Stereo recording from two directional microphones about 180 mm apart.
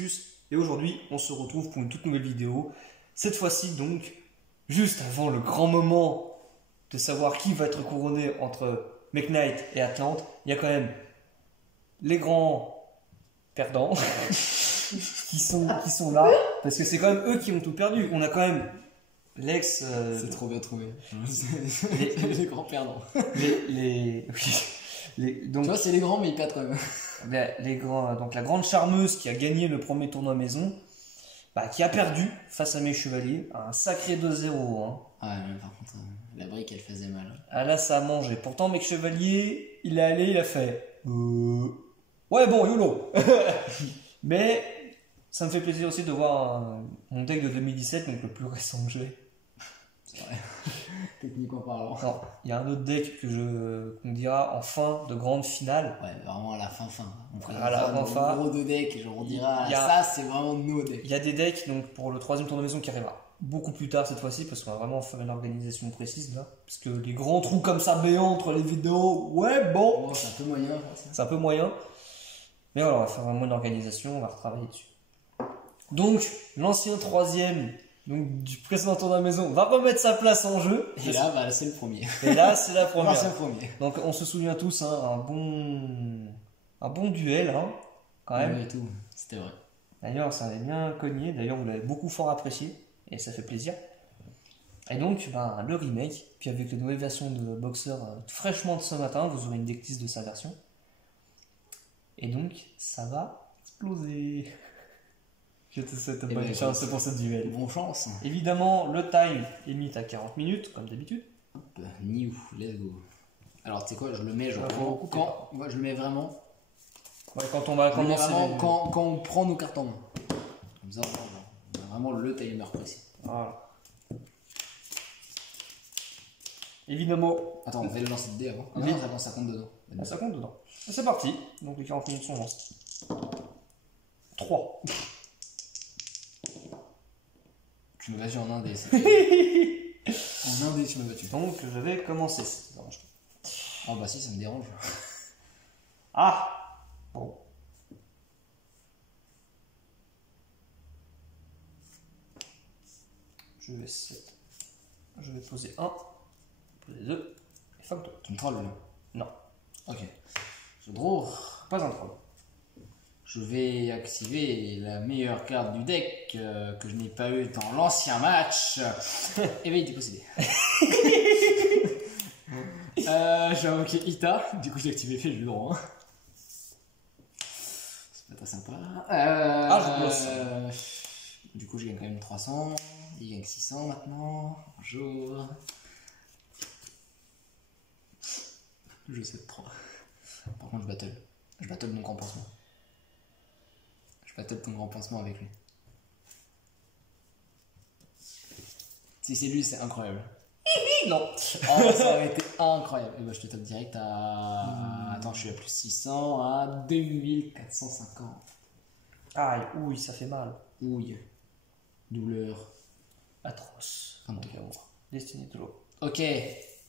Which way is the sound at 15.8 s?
30° right (ahead or behind).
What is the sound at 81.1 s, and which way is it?
Speech, 40° left (ahead or behind).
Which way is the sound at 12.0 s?
35° right (ahead or behind).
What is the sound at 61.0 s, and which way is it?
Speech, 35° right (ahead or behind).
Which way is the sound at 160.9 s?
50° left (ahead or behind).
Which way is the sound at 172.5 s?
50° left (ahead or behind).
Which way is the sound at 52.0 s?
30° right (ahead or behind).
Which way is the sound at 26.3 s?
45° left (ahead or behind).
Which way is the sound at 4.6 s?
40° right (ahead or behind).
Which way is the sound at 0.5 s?
45° right (ahead or behind).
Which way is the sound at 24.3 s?
35° right (ahead or behind).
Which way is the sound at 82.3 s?
35° right (ahead or behind).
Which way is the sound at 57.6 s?
35° right (ahead or behind).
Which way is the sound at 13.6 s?
35° right (ahead or behind).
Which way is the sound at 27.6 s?
30° right (ahead or behind).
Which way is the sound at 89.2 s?
40° left (ahead or behind).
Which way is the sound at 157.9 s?
40° right (ahead or behind).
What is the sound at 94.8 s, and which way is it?
Speech, 30° right (ahead or behind).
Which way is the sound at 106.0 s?
30° right (ahead or behind).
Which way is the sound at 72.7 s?
35° right (ahead or behind).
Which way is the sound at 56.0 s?
40° left (ahead or behind).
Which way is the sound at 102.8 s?
30° right (ahead or behind).